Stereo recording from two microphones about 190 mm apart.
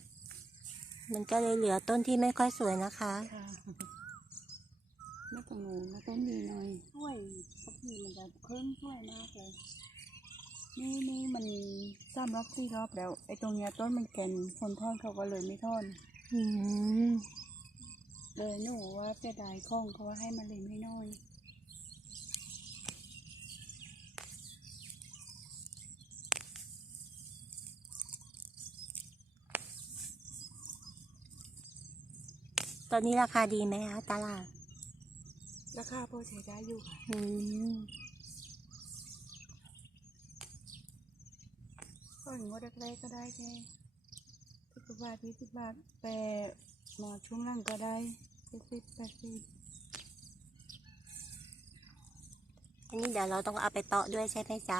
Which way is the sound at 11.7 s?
15° left (ahead or behind).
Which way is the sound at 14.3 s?
10° left (ahead or behind).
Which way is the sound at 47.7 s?
25° left (ahead or behind).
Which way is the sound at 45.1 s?
30° left (ahead or behind).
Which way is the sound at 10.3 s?
10° left (ahead or behind).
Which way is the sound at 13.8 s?
20° left (ahead or behind).